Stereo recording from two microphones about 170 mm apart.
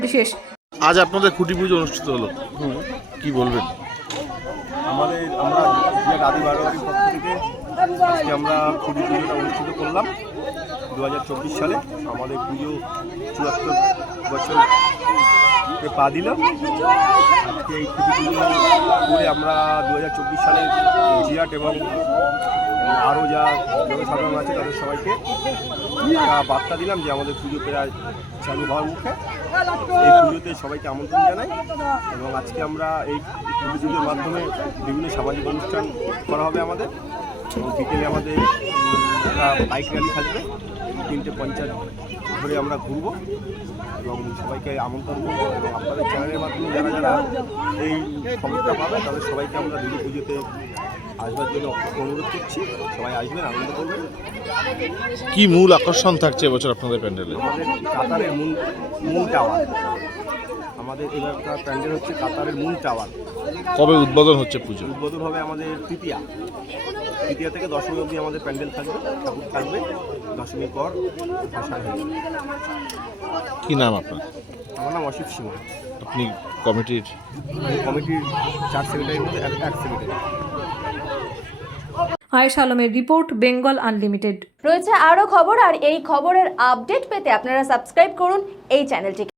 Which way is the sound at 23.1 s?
15° left (ahead or behind).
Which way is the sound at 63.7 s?
45° left (ahead or behind).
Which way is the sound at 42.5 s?
15° left (ahead or behind).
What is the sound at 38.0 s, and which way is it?
Speech, 15° left (ahead or behind).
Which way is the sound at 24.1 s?
10° left (ahead or behind).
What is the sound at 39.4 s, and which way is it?
Speech, 10° left (ahead or behind).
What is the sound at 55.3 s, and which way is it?
Speech, 40° left (ahead or behind).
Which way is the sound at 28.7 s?
15° left (ahead or behind).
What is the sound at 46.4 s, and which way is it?
Speech, 10° left (ahead or behind).